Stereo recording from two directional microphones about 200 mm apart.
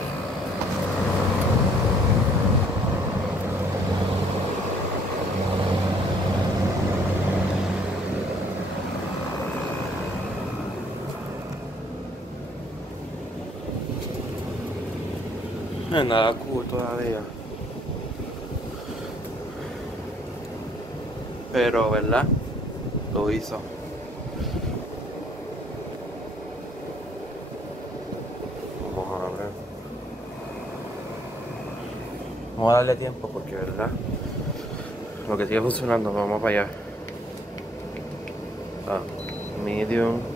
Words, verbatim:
No hay nada cool todavía. Pero, ¿verdad? Lo hizo. Vamos a ver. Vamos a darle tiempo porque, ¿verdad? Lo que sigue funcionando, vamos para allá. Ah, medium.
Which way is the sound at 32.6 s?
15° left (ahead or behind).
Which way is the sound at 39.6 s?
5° left (ahead or behind).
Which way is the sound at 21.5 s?
Centre (ahead or behind).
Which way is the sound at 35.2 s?
10° left (ahead or behind).